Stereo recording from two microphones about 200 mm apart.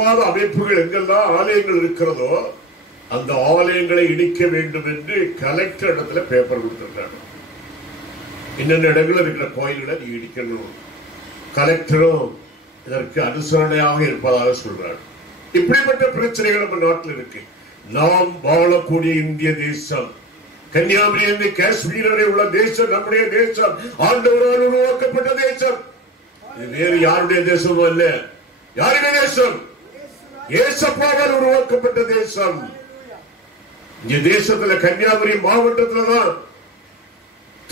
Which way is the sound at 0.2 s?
50° left (ahead or behind).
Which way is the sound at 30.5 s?
50° left (ahead or behind).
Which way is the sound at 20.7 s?
50° left (ahead or behind).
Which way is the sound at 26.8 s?
50° left (ahead or behind).